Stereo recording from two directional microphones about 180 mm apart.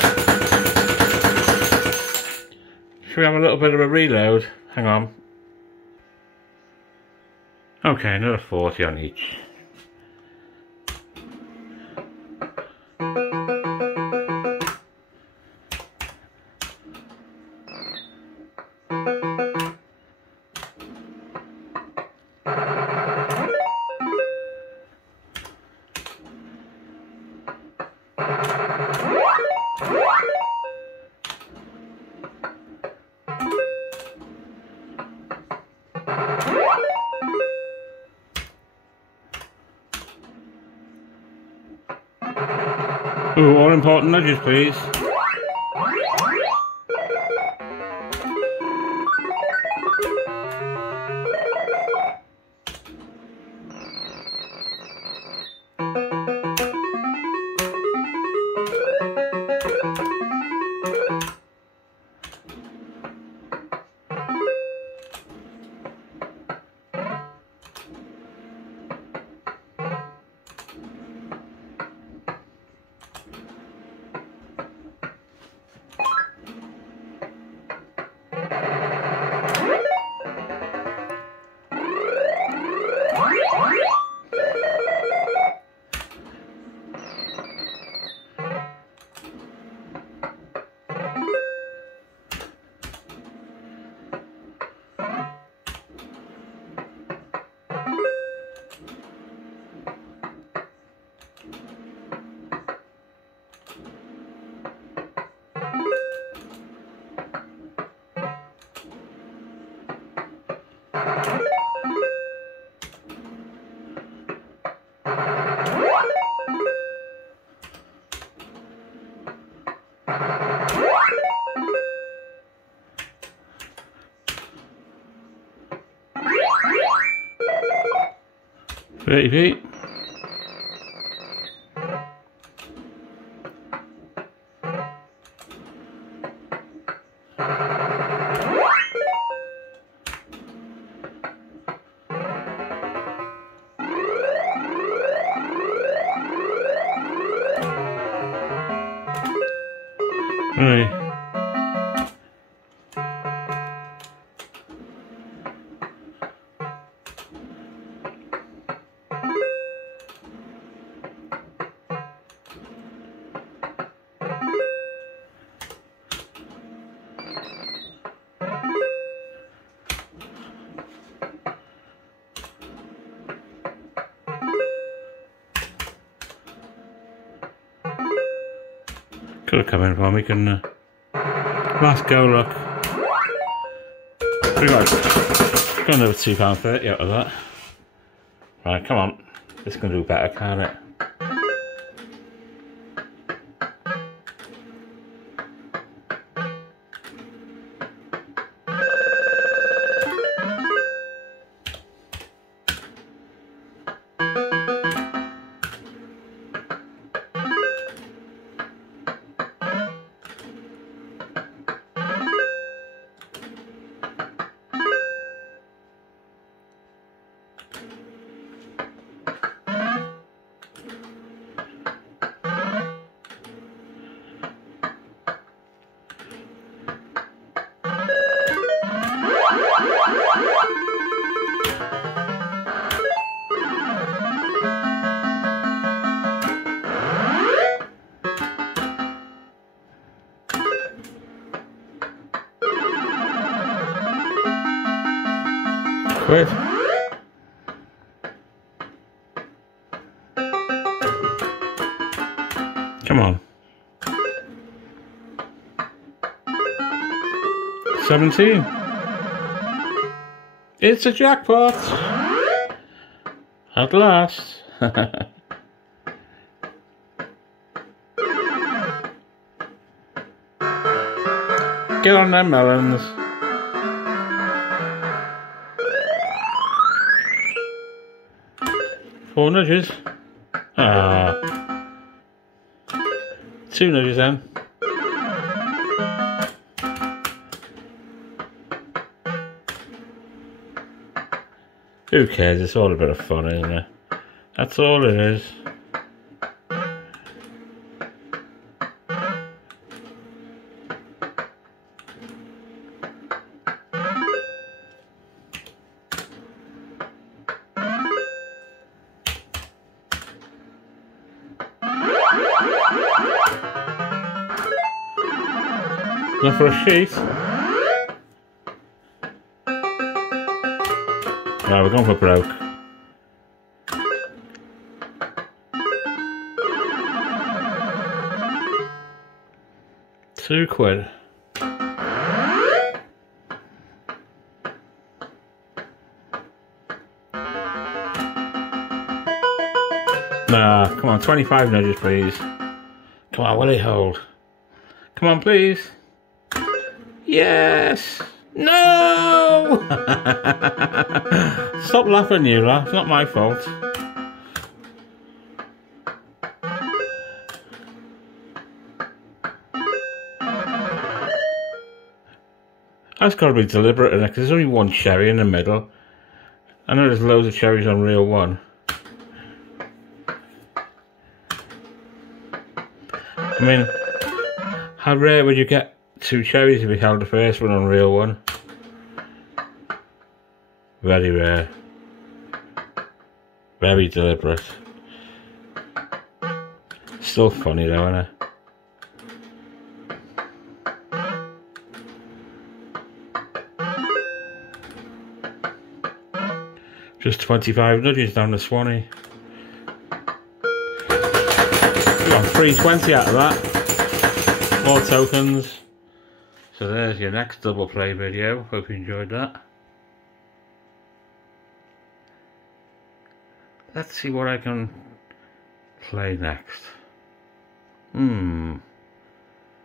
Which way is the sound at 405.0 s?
35° left (ahead or behind).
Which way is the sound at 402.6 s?
35° left (ahead or behind).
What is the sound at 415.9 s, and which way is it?
Speech, 20° left (ahead or behind).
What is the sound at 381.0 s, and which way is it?
Speech, 55° left (ahead or behind).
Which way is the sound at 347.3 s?
55° left (ahead or behind).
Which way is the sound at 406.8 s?
20° left (ahead or behind).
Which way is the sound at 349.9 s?
45° left (ahead or behind).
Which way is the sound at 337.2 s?
20° right (ahead or behind).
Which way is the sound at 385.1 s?
45° left (ahead or behind).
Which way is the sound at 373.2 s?
55° left (ahead or behind).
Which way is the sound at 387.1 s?
55° left (ahead or behind).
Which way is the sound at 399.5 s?
55° left (ahead or behind).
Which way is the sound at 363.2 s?
55° left (ahead or behind).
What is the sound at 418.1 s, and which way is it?
Speech, 10° left (ahead or behind).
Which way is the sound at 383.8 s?
45° left (ahead or behind).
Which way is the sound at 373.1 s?
55° left (ahead or behind).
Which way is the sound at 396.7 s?
55° left (ahead or behind).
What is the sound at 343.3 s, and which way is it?
Speech, 45° left (ahead or behind).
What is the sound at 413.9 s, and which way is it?
Speech, 15° left (ahead or behind).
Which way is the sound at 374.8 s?
50° left (ahead or behind).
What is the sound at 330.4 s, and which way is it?
Speech, 55° left (ahead or behind).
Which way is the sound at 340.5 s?
50° left (ahead or behind).